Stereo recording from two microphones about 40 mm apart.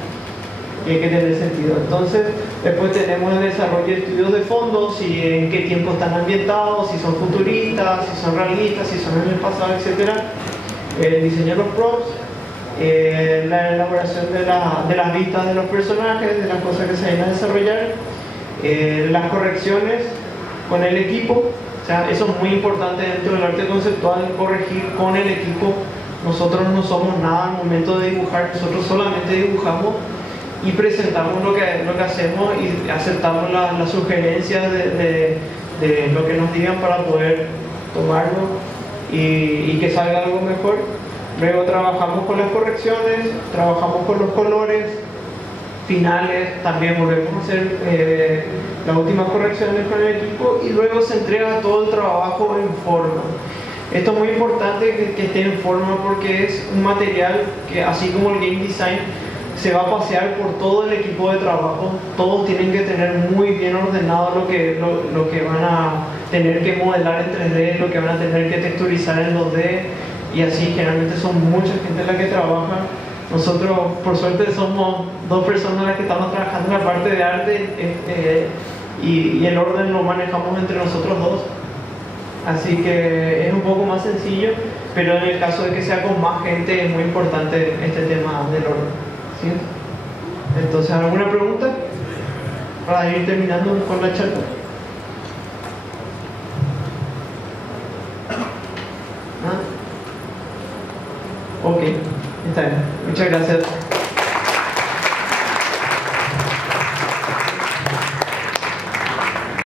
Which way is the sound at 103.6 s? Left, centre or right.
Left.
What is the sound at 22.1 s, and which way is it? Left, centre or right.
Speech, centre.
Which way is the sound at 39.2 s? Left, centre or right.
Centre.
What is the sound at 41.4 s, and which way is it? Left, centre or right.
Speech, centre.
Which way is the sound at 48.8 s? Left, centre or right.
Centre.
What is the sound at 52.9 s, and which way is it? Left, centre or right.
A man's voice, right.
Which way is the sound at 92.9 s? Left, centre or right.
Centre.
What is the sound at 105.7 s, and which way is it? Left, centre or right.
Applause, centre.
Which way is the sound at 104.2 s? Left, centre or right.
Centre.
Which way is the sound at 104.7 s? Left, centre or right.
Left.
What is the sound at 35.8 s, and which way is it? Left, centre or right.
A man's voice, right.